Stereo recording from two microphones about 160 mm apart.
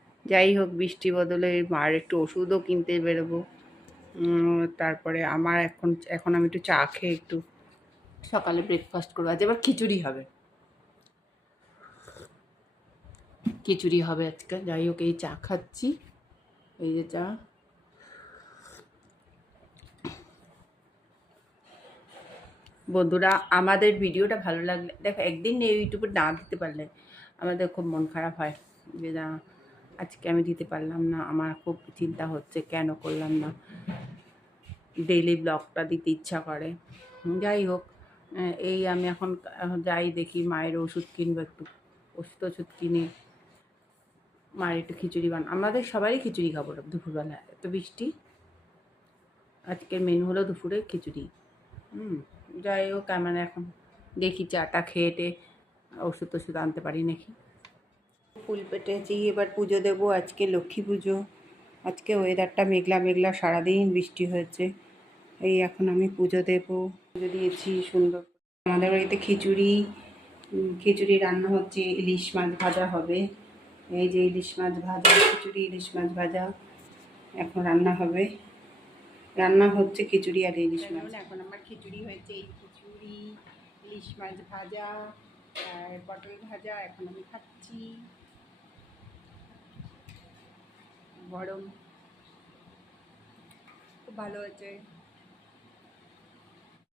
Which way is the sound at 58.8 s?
40° right (ahead or behind).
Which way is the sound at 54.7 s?
10° left (ahead or behind).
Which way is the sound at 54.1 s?
30° left (ahead or behind).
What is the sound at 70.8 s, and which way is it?
Speech, 10° right (ahead or behind).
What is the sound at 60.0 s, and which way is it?
Speech, 10° right (ahead or behind).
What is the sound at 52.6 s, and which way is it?
Speech, 10° left (ahead or behind).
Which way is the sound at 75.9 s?
15° right (ahead or behind).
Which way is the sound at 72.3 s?
10° right (ahead or behind).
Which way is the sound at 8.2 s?
25° left (ahead or behind).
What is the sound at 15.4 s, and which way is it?
Speech, 20° left (ahead or behind).